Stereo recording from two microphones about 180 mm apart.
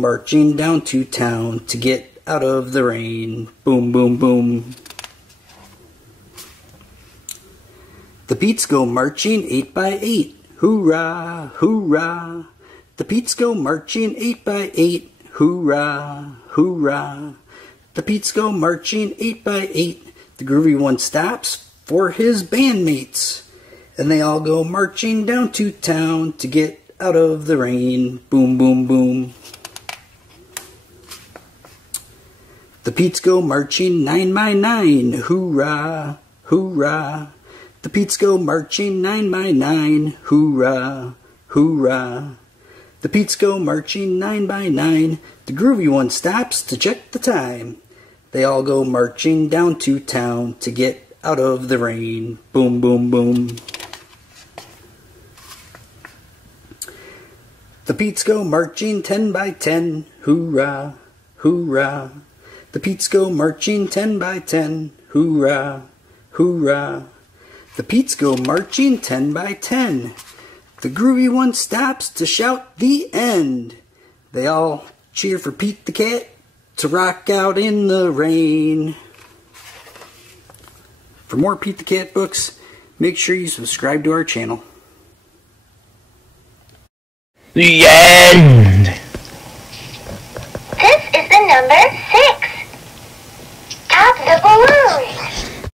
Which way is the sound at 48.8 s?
20° left (ahead or behind).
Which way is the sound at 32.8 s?
15° left (ahead or behind).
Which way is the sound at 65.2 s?
20° left (ahead or behind).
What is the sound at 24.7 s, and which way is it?
Speech, 20° left (ahead or behind).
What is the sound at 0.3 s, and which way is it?
Speech, 25° left (ahead or behind).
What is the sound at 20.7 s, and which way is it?
Speech, 15° left (ahead or behind).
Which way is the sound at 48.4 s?
5° left (ahead or behind).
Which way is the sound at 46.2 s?
25° left (ahead or behind).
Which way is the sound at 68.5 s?
20° left (ahead or behind).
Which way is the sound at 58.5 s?
20° left (ahead or behind).